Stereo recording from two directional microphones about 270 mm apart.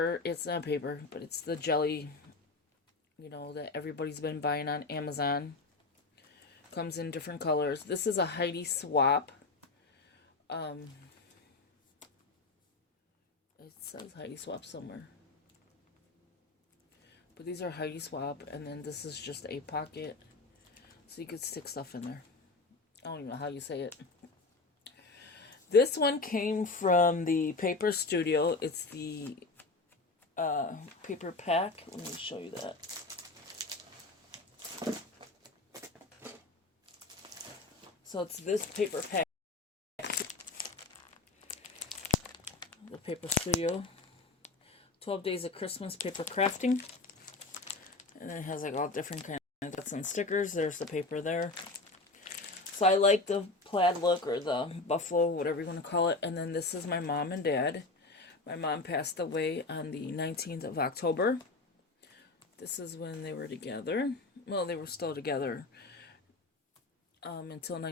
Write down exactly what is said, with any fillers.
It's not paper, but it's the jelly, you know, that everybody's been buying on Amazon. Comes in different colors. This is a Heidi Swap. Um, it says Heidi Swap somewhere. But these are Heidi Swap, and then this is just a pocket, so you could stick stuff in there. I don't even know how you say it. This one came from the Paper Studio. It's the uh, paper pack. Let me show you that. So it's this paper pack. The Paper Studio. twelve Days of Christmas Paper Crafting. And it has like all different kinds of dots and stickers. There's the paper there. So I like the plaid look, or the buffalo, whatever you want to call it. And then this is my mom and dad. My mom passed away on the nineteenth of October. This is when they were together. Well, they were still together um, until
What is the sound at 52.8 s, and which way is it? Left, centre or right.
Speech, left.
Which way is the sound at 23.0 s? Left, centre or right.
Left.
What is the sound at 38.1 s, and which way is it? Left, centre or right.
Speech, left.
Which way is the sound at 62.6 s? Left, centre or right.
Left.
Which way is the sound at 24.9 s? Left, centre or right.
Left.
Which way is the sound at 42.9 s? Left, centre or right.
Centre.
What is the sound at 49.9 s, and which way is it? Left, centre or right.
Speech, left.